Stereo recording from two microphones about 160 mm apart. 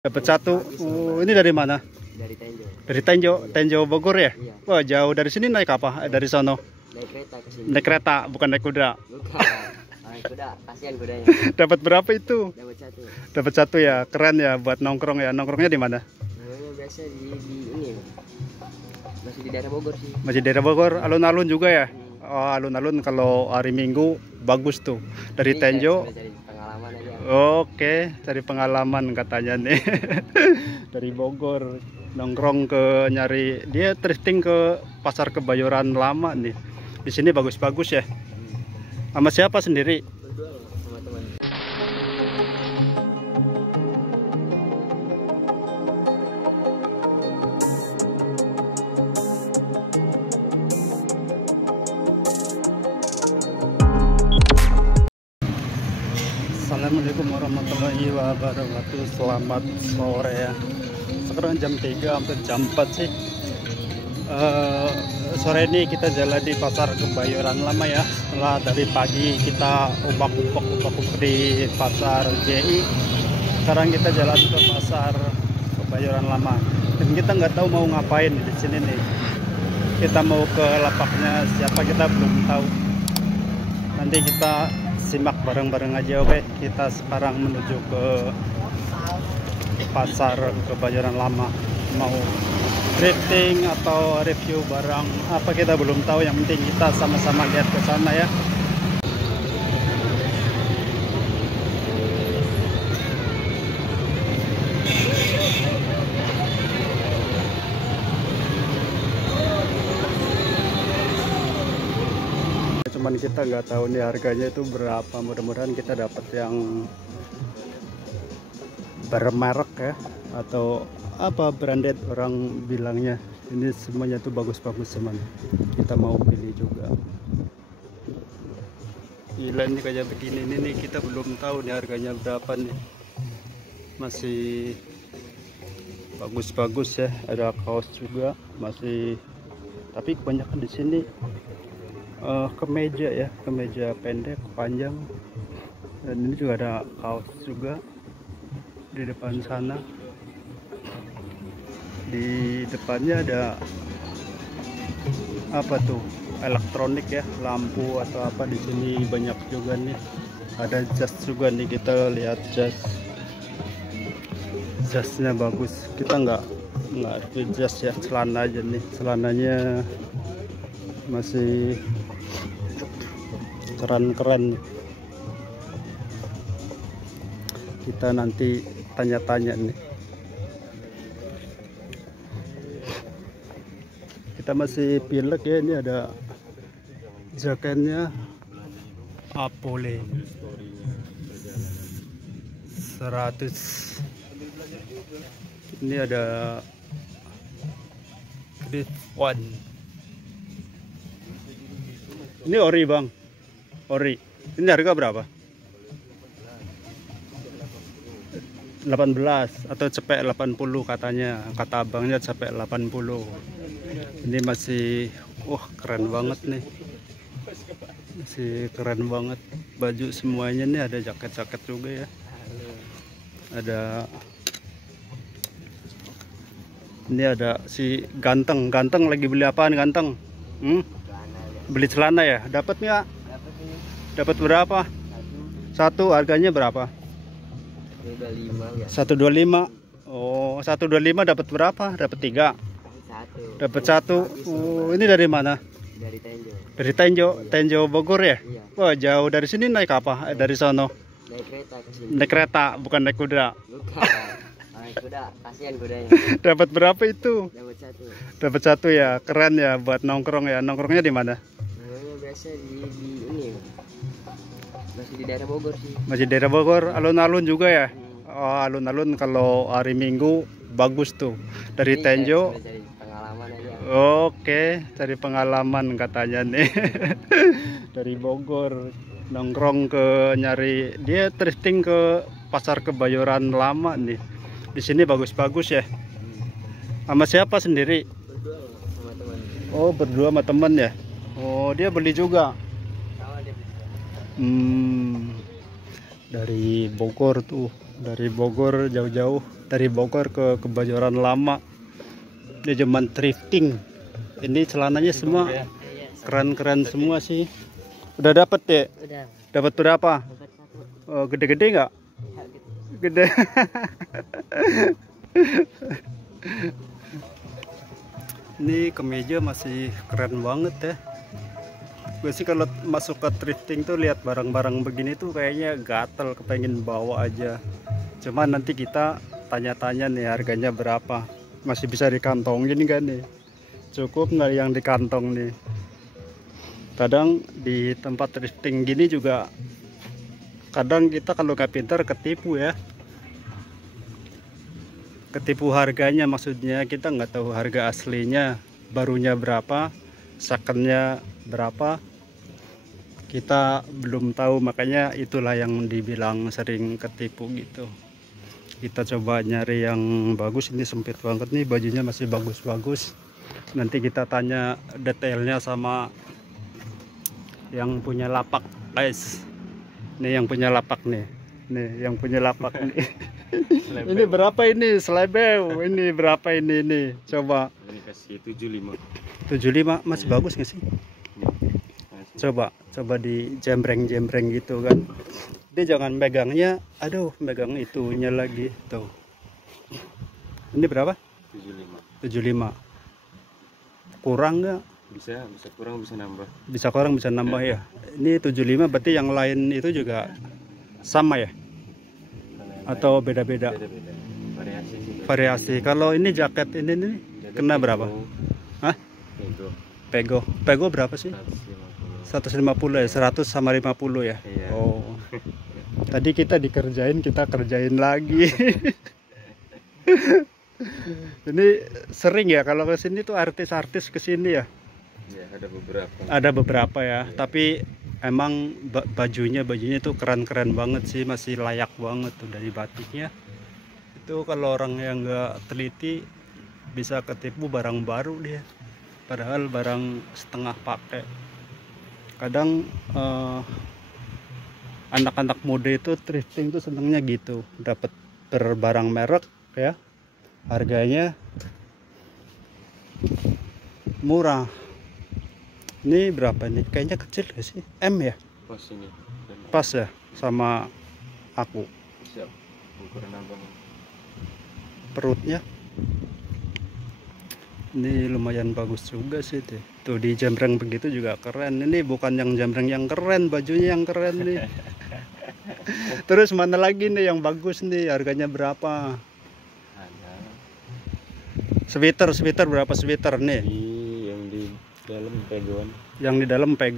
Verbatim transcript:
Dapat satu. Uh, ini dari mana? Dari Tenjo. Dari Tenjo, Tenjo Bogor ya? Iya. Wah, jauh dari sini naik apa? Dari sono? Naik kereta ke sini. Naik kereta, bukan naik kuda. Bukan. Naik kuda, kasihan kudanya. Dapat berapa itu? Dapat satu. Dapat satu ya, keren ya buat nongkrong ya. Nongkrongnya di mana? Nongkrongnya biasa di, di ini. Masih di daerah Bogor sih. Masih di daerah Bogor, alun-alun juga ya? Hmm. Oh, alun-alun kalau hari Minggu bagus tuh. Dari ini Tenjo. Oke, cari pengalaman katanya nih. Dari Bogor nongkrong ke nyari, dia thrifting ke pasar Kebayoran Lama nih. Di sini bagus-bagus ya. Sama siapa sendiri? Berdua sama teman. Assalamualaikum warahmatullahi wabarakatuh. Selamat sore ya. Sekarang jam tiga hampir jam empat sih. uh, Sore ini kita jalan di pasar Kebayoran Lama ya. Setelah dari pagi kita ubak-ubak di pasar J I, sekarang kita jalan ke pasar Kebayoran Lama. Dan kita nggak tahu mau ngapain di sini nih. Kita mau ke lapaknya siapa kita belum tahu. Nanti kita simak bareng-bareng aja. Oke, kita sekarang menuju ke pasar Kebayoran Lama, mau thrifting atau review barang apa kita belum tahu, yang penting kita sama-sama lihat ke sana ya. Cuman kita nggak tahu nih harganya itu berapa. Mudah-mudahan kita dapat yang bermerek ya, atau apa branded orang bilangnya. Ini semuanya tuh bagus-bagus teman, kita mau pilih juga. Gila ini kayak begini ini nih, kita belum tahu nih harganya berapa nih. Masih bagus-bagus ya, ada kaos juga masih, tapi kebanyakan di sini Uh, kemeja ya, kemeja pendek, panjang, dan ini juga ada kaos juga di depan sana. Di depannya ada apa tuh, elektronik ya, lampu atau apa. Di sini banyak juga nih, ada jas juga nih, kita lihat jas, jasnya bagus. Kita nggak nggak jas ya, celana aja nih, celananya masih keren-keren. Kita nanti tanya-tanya nih. Kita masih pilek ya, ini ada jaketnya Apole seratus. Ini ada Grade One. Ini ori bang, ori. Ini harga berapa? delapan belas atau cepet delapan puluh katanya. Kata abangnya cepet delapan puluh. Ini masih, wah keren banget nih. Masih keren banget. Baju semuanya nih, ada jaket-jaket juga ya. Ada, ini ada si Ganteng. Ganteng lagi beli apaan Ganteng? Hmm? Beli celana ya? Dapat nggak? Dapat berapa? Satu. Satu harganya berapa? seratus dua puluh lima. Oh, seratus dua puluh lima dapat berapa? Dapat tiga. Satu. Dapat satu. Oh, ini dari mana? Dari Tenjo. Dari Tenjo, Tenjo Bogor ya? Iya. Wah, jauh dari sini naik apa? Dari sono? Naik kereta ke sini. Naik kereta, bukan naik kuda. Bukan. Naik kuda, kasihan kudanya. Dapat berapa itu? Dapat Satu. Dapat satu ya, keren ya buat nongkrong ya. Nongkrongnya di mana? Nongkrongnya biasa di, di ini. Masih di daerah Bogor sih. Masih di daerah Bogor, alun-alun juga ya. Hmm. Oh, alun-alun kalau hari Minggu bagus tuh. Dari ini Tenjo. Cari pengalaman aja. Oke, cari pengalaman katanya nih. Dari Bogor nongkrong ke nyari, dia thrifting ke Pasar Kebayoran Lama nih. Di sini bagus-bagus ya. Sama siapa sendiri? Berdua sama teman. Oh, berdua sama teman ya. Oh, dia beli juga. Sama dia beli juga. Hmm. Dari Bogor tuh, dari Bogor jauh-jauh, dari Bogor ke Kebayoran Lama. Dia cuman thrifting. Ini celananya semua keren-keren semua sih. Udah dapet ya? Udah. Dapat berapa? Dapat satu. Oh, gede-gede nggak? Gede. Ini kemeja masih keren banget ya. Gue sih kalau masuk ke thrifting tuh lihat barang-barang begini tuh kayaknya gatel, kepengen bawa aja. Cuman nanti kita tanya-tanya nih harganya berapa. Masih bisa dikantongin kan nih? Cukup nggak yang dikantong nih? Kadang di tempat thrifting gini juga kadang kita kalau nggak pintar ketipu ya. Ketipu harganya, maksudnya kita nggak tahu harga aslinya barunya berapa, secondnya berapa, kita belum tahu, makanya itulah yang dibilang sering ketipu gitu. Kita coba nyari yang bagus. Ini sempit banget nih, bajunya masih bagus-bagus. Nanti kita tanya detailnya sama yang punya lapak, guys. Nih yang punya lapak nih, nih yang punya lapak nih. Ini berapa ini selebeu? Ini berapa ini nih? Coba. Ini kasih tujuh puluh lima. tujuh puluh lima masih bagus nggak sih? Coba, coba di jembreng-jembreng gitu kan. Dia jangan megangnya, aduh, megang itunya lagi tuh. Ini berapa? tujuh puluh lima. tujuh puluh lima. Kurang nggak? Bisa, bisa kurang, bisa nambah. Bisa kurang, bisa nambah ya. Ini tujuh puluh lima berarti yang lain itu juga sama ya? Atau beda-beda? Beda-beda. Variasi sih. Variasi. Kalau ini jaket ini nih jaket kena berapa? Hah? Pego. Pego. Pego berapa sih? seratus lima puluh ya, seratus sama lima puluh ya. Iya. Oh. Tadi kita dikerjain, kita kerjain lagi. Ini sering ya kalau ke sini tuh artis-artis ke sini ya? Ya, ada beberapa. Ada beberapa ya, ya. Tapi emang bajunya bajunya tuh keren-keren banget sih, masih layak banget tuh dari batiknya. Itu kalau orang yang nggak teliti bisa ketipu barang baru dia, padahal barang setengah pakai. Kadang anak-anak eh, muda itu thrifting tuh senengnya gitu, dapat berbarang merek ya, harganya murah. Ini berapa nih? Kayaknya kecil gak sih? M ya? Pas ini. Pas ya sama aku. Siap. Ukuran abang. Perutnya. Ini lumayan bagus juga sih tuh. Tuh di jembreng begitu juga keren. Ini bukan yang jembreng yang keren, bajunya yang keren nih. Terus mana lagi nih yang bagus nih? Harganya berapa? Ada. Sweater, sweater berapa sweater nih? Dalam pegoan. Yang di dalam pegoan.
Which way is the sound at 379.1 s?
10° left (ahead or behind).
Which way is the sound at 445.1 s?
10° left (ahead or behind).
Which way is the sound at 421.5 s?
15° left (ahead or behind).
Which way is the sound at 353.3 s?
25° left (ahead or behind).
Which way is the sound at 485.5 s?
50° right (ahead or behind).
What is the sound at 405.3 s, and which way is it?
Speech, 5° left (ahead or behind).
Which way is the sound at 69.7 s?
5° left (ahead or behind).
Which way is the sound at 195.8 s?
15° left (ahead or behind).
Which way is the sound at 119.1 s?
20° left (ahead or behind).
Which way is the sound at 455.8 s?
5° left (ahead or behind).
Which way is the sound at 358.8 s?
Centre (ahead or behind).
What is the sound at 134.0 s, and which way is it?
Speech, 5° left (ahead or behind).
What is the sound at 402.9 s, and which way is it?
A man's voice, 10° right (ahead or behind).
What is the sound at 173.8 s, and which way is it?
Speech, 40° left (ahead or behind).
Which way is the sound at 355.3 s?
5° right (ahead or behind).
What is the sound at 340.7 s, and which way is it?
Speech, 5° left (ahead or behind).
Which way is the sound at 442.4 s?
15° left (ahead or behind).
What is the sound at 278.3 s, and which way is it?
Speech, 35° left (ahead or behind).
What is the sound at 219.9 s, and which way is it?
Speech, centre (ahead or behind).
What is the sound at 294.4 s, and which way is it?
Speech, 10° left (ahead or behind).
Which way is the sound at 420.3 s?
20° left (ahead or behind).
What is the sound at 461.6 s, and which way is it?
Speech, 15° left (ahead or behind).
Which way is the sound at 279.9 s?
5° left (ahead or behind).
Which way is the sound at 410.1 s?
10° left (ahead or behind).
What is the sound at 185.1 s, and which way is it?
Speech, 25° left (ahead or behind).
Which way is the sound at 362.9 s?
15° left (ahead or behind).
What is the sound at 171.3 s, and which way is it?
Speech, 25° left (ahead or behind).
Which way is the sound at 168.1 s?
15° left (ahead or behind).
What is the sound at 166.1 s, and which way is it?
Speech, 30° left (ahead or behind).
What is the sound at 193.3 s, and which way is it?
Speech, 20° left (ahead or behind).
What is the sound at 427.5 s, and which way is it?
Speech, centre (ahead or behind).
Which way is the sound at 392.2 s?
Centre (ahead or behind).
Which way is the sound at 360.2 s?
15° left (ahead or behind).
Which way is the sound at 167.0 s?
40° left (ahead or behind).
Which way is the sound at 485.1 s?
50° right (ahead or behind).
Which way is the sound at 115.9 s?
15° left (ahead or behind).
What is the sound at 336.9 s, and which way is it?
Speech, 30° left (ahead or behind).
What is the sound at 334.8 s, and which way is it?
Speech, 15° left (ahead or behind).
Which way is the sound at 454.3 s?
20° left (ahead or behind).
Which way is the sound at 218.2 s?
15° left (ahead or behind).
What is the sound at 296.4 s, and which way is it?
Speech, 35° left (ahead or behind).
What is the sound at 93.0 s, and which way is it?
Speech, 5° left (ahead or behind).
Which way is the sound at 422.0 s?
10° right (ahead or behind).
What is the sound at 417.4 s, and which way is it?
Speech, 25° left (ahead or behind).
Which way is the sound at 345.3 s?
Centre (ahead or behind).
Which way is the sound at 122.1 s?
20° left (ahead or behind).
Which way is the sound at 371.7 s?
15° left (ahead or behind).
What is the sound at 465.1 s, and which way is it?
Speech, 20° left (ahead or behind).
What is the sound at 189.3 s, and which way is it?
Speech, 5° left (ahead or behind).